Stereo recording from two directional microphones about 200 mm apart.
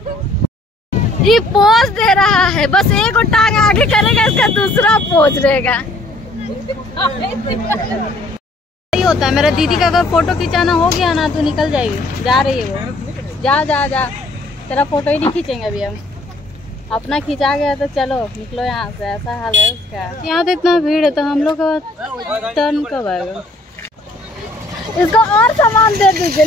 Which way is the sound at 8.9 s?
Centre (ahead or behind).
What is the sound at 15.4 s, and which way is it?
Speech, centre (ahead or behind).